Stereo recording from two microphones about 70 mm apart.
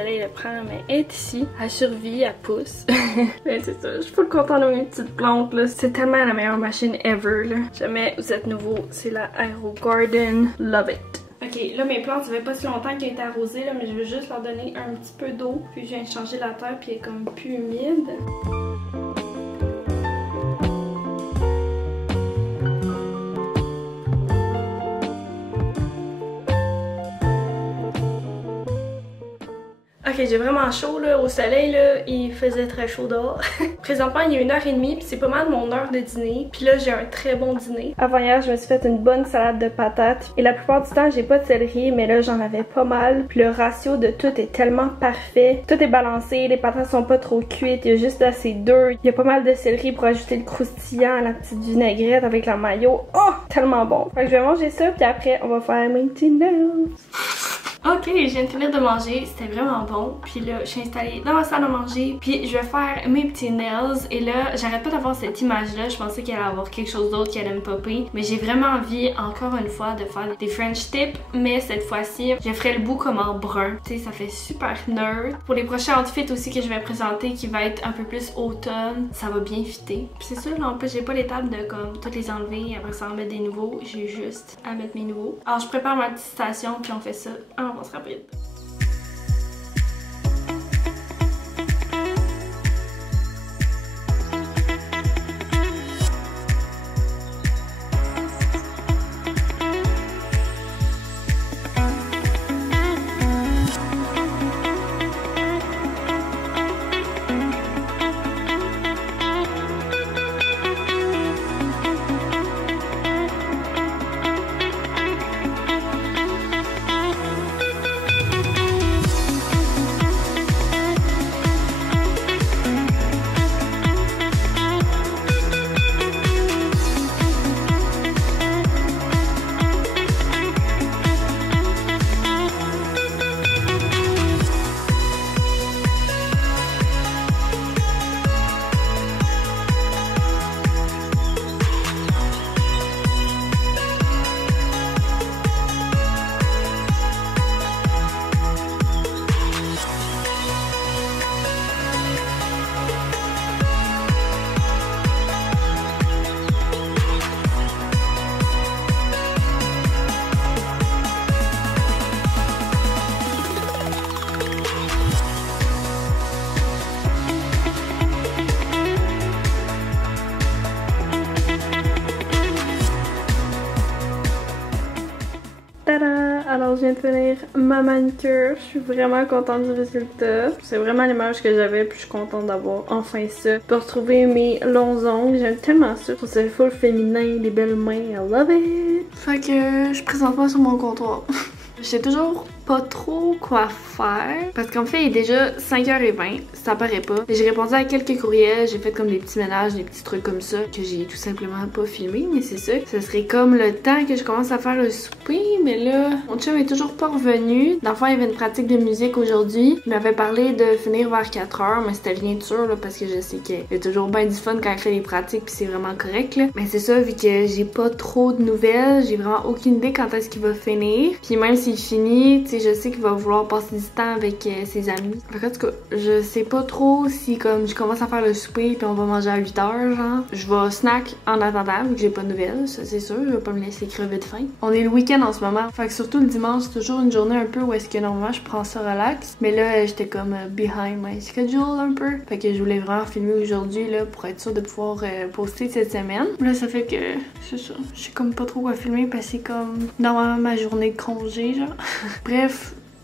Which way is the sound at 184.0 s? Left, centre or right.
Right.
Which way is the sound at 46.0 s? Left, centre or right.
Right.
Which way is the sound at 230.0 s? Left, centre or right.
Centre.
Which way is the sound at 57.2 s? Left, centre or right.
Centre.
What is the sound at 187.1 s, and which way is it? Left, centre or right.
Speech, centre.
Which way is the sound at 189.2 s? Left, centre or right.
Centre.